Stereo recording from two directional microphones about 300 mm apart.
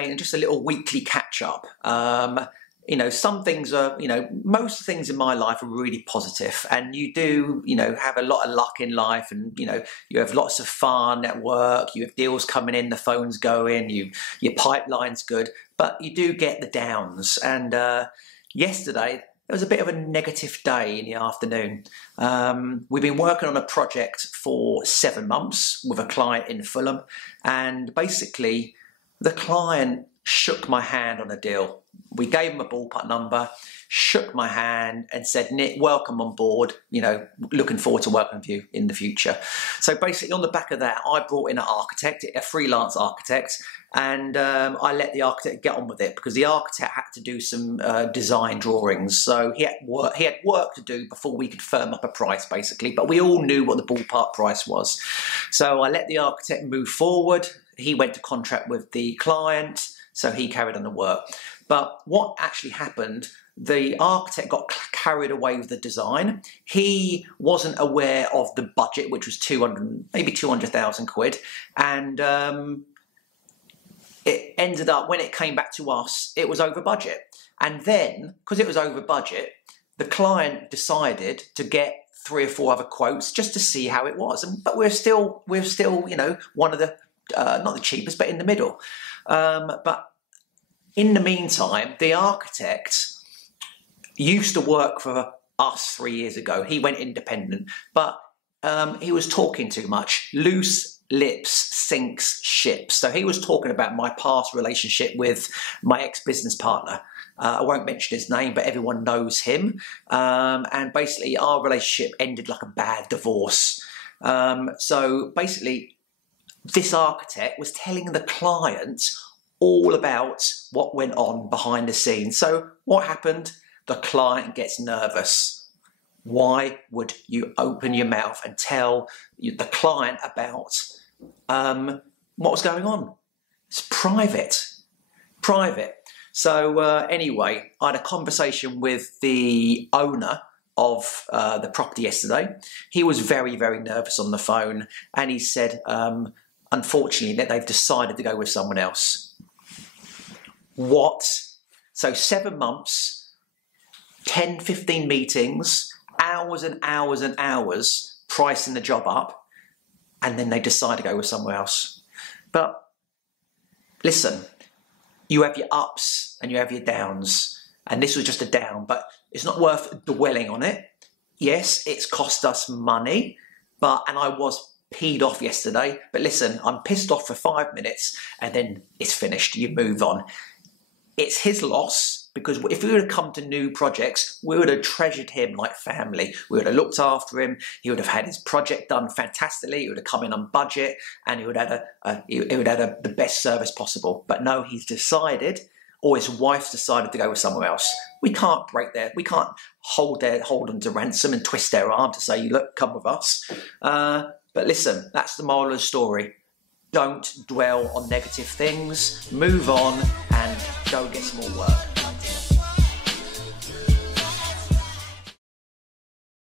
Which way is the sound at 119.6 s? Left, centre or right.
Left.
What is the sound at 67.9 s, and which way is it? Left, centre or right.
Speech, centre.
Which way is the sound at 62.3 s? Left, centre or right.
Centre.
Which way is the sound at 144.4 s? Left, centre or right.
Centre.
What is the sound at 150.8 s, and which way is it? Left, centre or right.
Speech, left.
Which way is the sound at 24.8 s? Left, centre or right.
Centre.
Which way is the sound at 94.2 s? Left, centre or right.
Centre.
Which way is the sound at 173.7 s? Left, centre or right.
Centre.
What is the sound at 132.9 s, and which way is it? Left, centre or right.
Speech, left.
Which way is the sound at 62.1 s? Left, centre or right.
Left.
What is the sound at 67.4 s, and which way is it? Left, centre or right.
Speech, left.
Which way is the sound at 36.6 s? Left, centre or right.
Centre.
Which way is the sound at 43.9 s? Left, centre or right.
Centre.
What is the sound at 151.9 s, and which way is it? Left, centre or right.
Speech, centre.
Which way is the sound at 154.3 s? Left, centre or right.
Centre.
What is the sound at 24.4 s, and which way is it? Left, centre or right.
Speech, left.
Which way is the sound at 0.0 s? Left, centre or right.
Centre.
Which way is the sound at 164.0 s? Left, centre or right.
Centre.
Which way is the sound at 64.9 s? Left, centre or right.
Centre.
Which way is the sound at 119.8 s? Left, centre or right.
Centre.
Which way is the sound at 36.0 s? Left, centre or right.
Left.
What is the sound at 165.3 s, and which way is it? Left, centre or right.
Speech, centre.